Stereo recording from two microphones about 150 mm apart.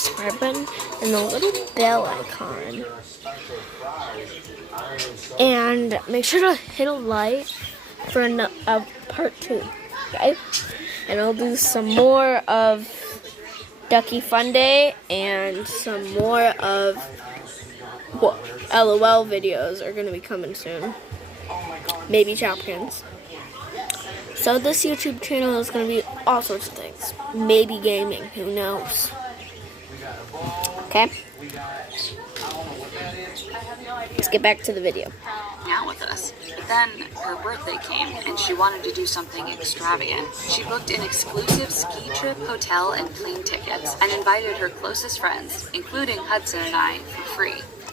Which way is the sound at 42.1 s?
5° left (ahead or behind).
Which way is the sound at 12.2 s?
5° right (ahead or behind).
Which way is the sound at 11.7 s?
25° right (ahead or behind).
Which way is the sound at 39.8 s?
35° left (ahead or behind).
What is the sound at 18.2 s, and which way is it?
A woman's voice, 5° right (ahead or behind).